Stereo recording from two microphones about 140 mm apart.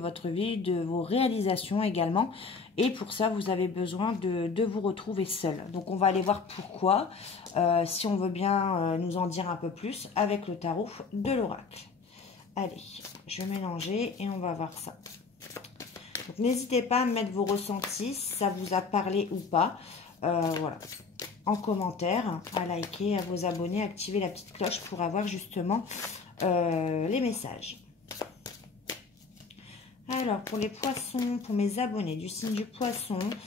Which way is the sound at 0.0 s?
40° left (ahead or behind).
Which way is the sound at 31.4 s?
50° left (ahead or behind).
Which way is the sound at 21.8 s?
50° left (ahead or behind).